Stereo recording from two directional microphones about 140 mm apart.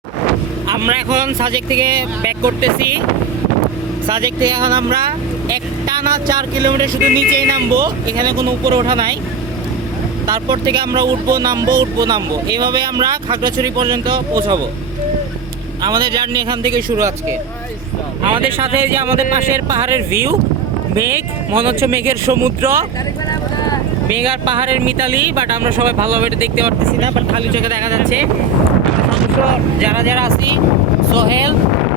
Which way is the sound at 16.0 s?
35° right (ahead or behind).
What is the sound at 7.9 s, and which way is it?
Speech, 30° right (ahead or behind).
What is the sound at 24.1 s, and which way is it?
Speech, 5° right (ahead or behind).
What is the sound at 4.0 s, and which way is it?
Speech, 35° right (ahead or behind).